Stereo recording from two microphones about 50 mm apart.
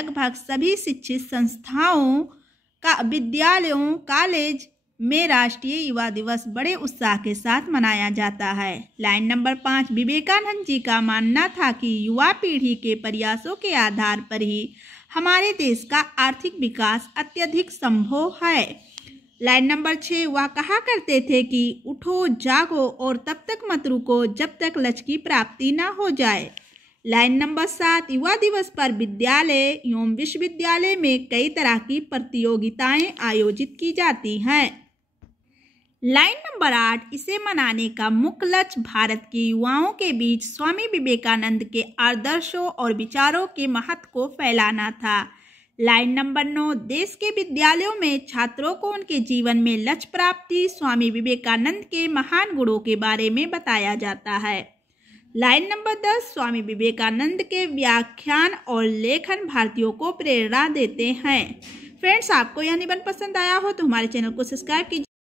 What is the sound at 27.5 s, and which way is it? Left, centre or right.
Speech, right.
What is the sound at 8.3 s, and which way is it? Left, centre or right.
Speech, centre.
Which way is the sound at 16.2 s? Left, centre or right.
Right.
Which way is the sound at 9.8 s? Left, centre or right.
Right.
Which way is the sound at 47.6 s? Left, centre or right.
Centre.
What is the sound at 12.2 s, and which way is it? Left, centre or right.
A woman's voice, right.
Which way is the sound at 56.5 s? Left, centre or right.
Right.